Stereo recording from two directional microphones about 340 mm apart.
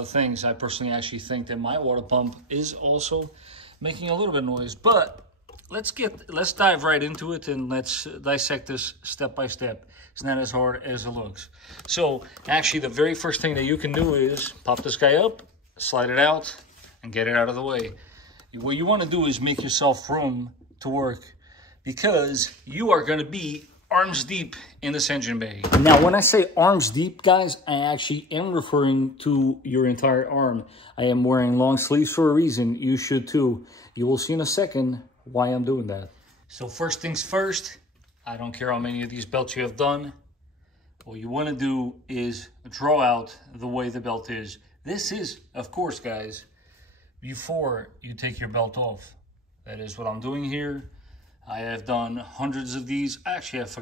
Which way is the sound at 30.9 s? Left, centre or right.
Centre.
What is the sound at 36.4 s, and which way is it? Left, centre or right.
Speech, centre.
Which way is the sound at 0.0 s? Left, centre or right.
Centre.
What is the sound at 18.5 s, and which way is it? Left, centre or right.
A man's voice, centre.